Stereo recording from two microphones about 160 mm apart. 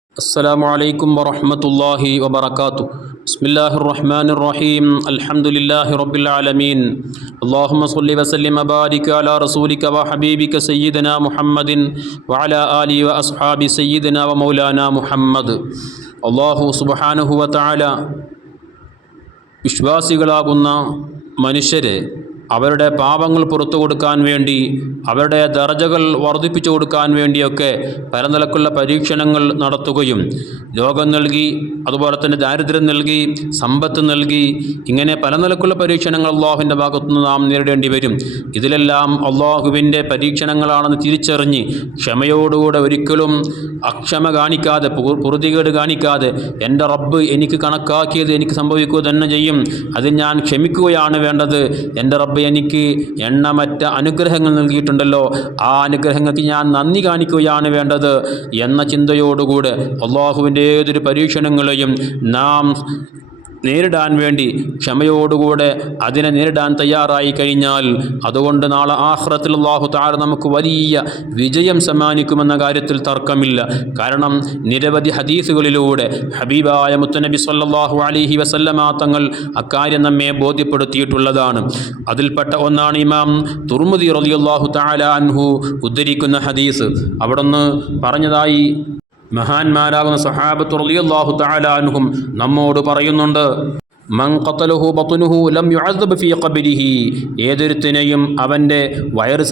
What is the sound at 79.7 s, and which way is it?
A man's voice, 35° right (ahead or behind).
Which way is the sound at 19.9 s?
40° right (ahead or behind).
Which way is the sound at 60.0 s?
40° right (ahead or behind).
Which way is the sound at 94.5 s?
30° right (ahead or behind).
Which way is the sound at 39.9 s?
40° right (ahead or behind).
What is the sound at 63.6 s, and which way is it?
A man's voice, 50° right (ahead or behind).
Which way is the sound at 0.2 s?
25° right (ahead or behind).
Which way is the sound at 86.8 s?
25° right (ahead or behind).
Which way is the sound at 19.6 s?
35° right (ahead or behind).